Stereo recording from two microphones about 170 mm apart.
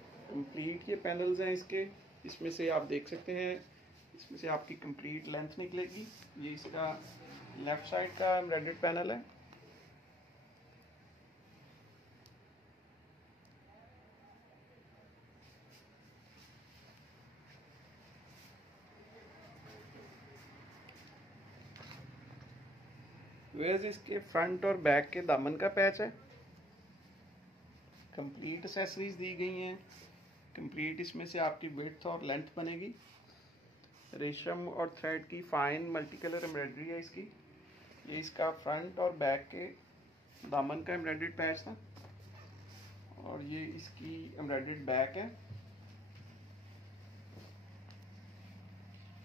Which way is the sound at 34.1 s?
25° left (ahead or behind).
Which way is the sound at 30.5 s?
40° left (ahead or behind).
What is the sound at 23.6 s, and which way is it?
Speech, 35° right (ahead or behind).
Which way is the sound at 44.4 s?
30° left (ahead or behind).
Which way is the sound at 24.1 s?
20° right (ahead or behind).